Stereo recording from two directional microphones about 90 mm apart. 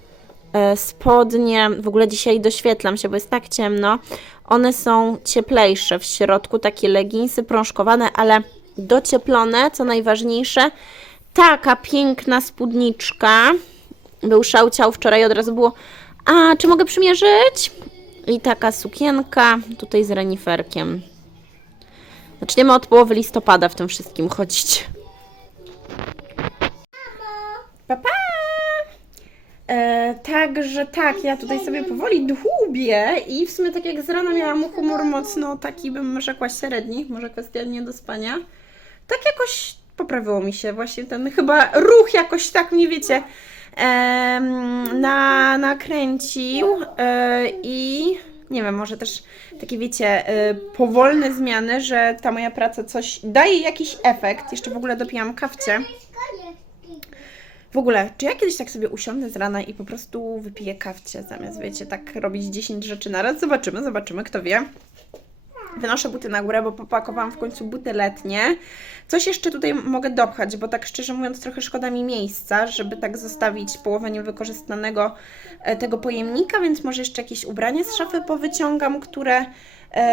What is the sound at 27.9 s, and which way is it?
Dog, 5° right (ahead or behind).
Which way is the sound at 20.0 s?
5° right (ahead or behind).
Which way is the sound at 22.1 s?
Centre (ahead or behind).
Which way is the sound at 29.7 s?
15° left (ahead or behind).